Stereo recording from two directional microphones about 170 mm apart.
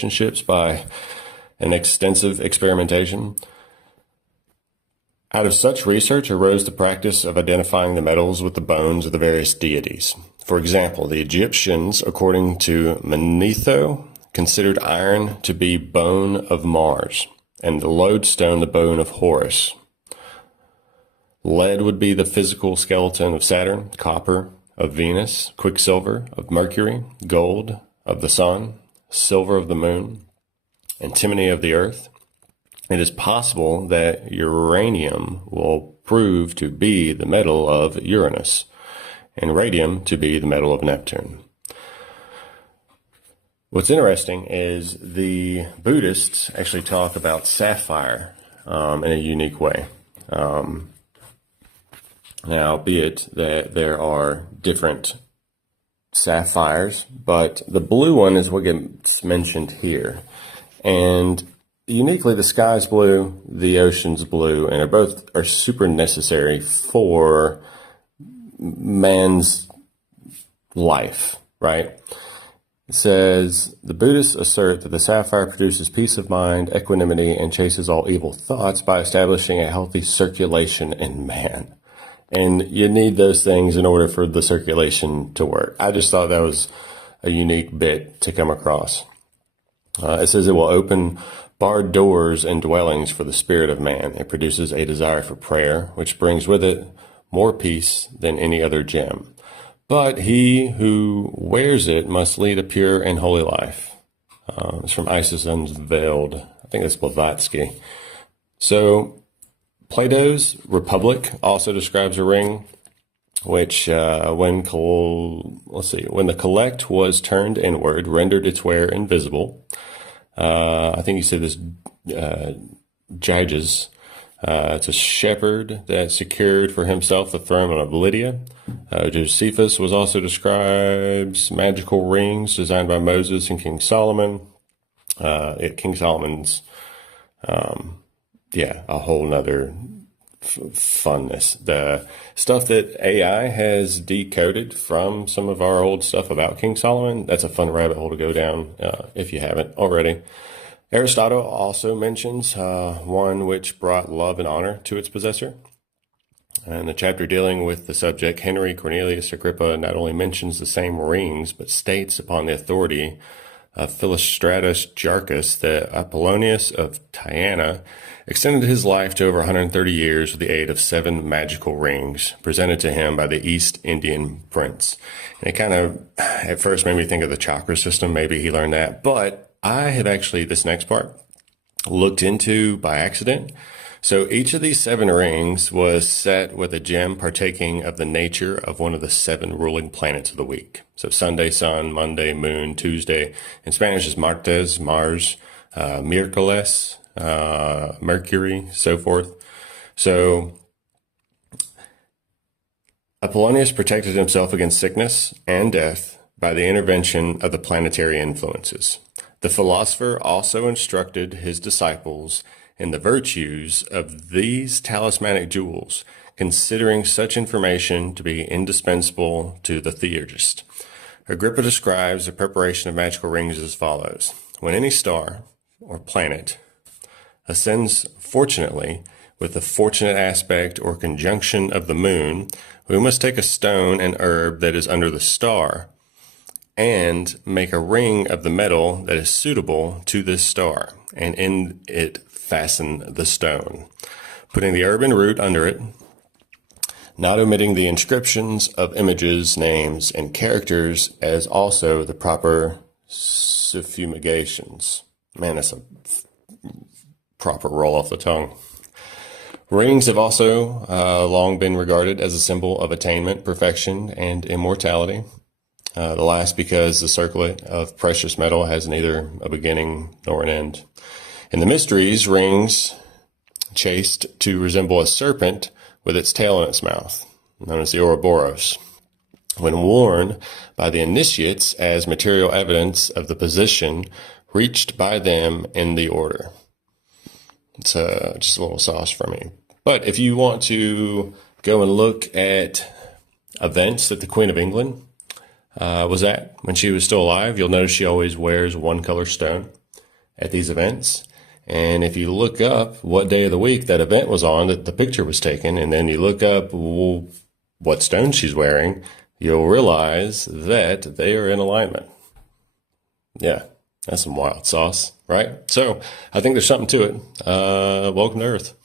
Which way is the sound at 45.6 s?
45° right (ahead or behind).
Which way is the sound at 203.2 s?
45° right (ahead or behind).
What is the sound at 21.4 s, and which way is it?
Speech, 45° right (ahead or behind).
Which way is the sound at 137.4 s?
40° right (ahead or behind).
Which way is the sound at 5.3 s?
35° right (ahead or behind).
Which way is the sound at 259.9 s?
30° right (ahead or behind).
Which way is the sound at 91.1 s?
25° right (ahead or behind).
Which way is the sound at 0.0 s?
35° right (ahead or behind).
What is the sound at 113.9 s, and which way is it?
Speech, 40° right (ahead or behind).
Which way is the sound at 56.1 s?
20° right (ahead or behind).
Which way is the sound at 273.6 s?
35° right (ahead or behind).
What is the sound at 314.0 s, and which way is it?
Speech, 30° right (ahead or behind).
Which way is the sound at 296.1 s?
35° right (ahead or behind).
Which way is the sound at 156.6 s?
45° right (ahead or behind).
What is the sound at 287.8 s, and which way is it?
Speech, 35° right (ahead or behind).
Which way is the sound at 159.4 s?
45° right (ahead or behind).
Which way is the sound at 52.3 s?
35° right (ahead or behind).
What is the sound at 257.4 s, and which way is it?
Speech, 35° right (ahead or behind).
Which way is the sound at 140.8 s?
35° right (ahead or behind).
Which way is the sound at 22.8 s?
40° right (ahead or behind).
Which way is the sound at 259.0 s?
35° right (ahead or behind).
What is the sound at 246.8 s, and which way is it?
Speech, 35° right (ahead or behind).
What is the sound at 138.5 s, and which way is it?
Speech, 40° right (ahead or behind).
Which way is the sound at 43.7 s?
40° right (ahead or behind).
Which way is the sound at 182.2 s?
45° right (ahead or behind).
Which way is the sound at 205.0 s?
50° right (ahead or behind).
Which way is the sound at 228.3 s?
50° right (ahead or behind).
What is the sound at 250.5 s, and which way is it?
Speech, 25° right (ahead or behind).